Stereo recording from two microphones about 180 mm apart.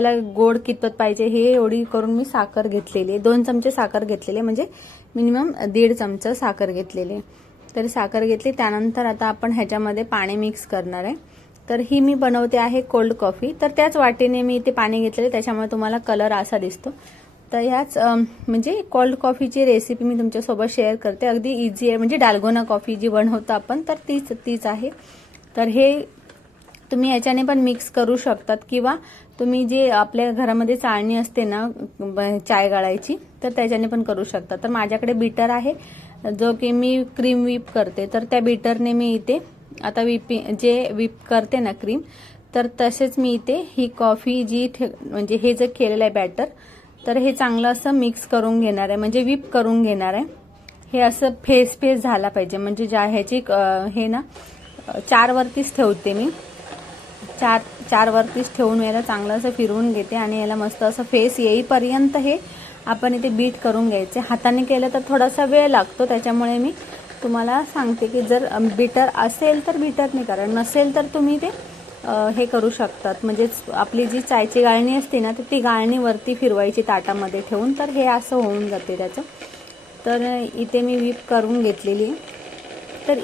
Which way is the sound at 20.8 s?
10° left (ahead or behind).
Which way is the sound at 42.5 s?
5° left (ahead or behind).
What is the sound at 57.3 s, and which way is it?
A woman's voice, 10° left (ahead or behind).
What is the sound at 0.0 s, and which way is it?
A woman's voice, 10° left (ahead or behind).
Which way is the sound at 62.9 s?
10° left (ahead or behind).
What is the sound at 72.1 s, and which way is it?
Speech, 10° left (ahead or behind).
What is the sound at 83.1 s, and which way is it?
Speech, 10° left (ahead or behind).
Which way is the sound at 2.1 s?
25° left (ahead or behind).